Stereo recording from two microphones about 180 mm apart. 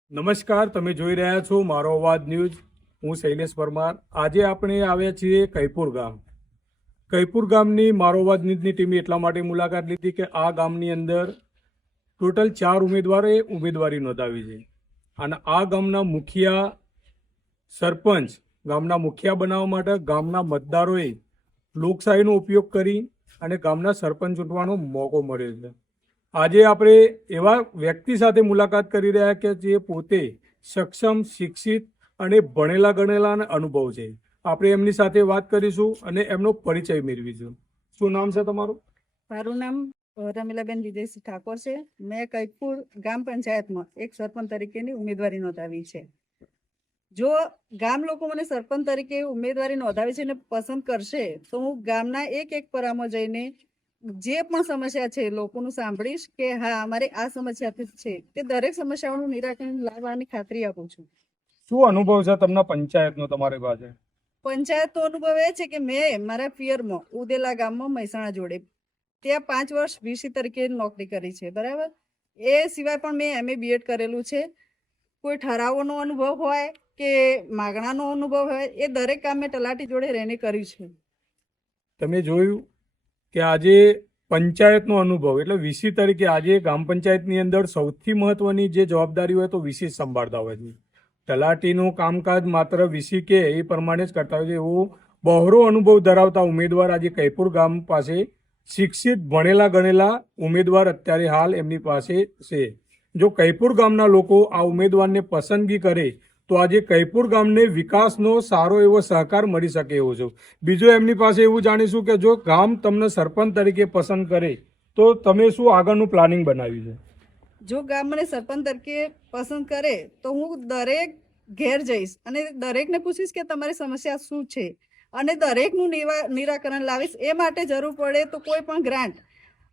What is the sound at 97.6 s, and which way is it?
Speech, centre (ahead or behind).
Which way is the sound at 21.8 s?
15° right (ahead or behind).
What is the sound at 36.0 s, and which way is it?
A man's voice, 20° right (ahead or behind).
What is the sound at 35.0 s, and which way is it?
Speech, centre (ahead or behind).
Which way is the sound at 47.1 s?
Centre (ahead or behind).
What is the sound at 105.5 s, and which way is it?
Speech, 60° right (ahead or behind).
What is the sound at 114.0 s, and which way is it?
Speech, centre (ahead or behind).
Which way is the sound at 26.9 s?
Centre (ahead or behind).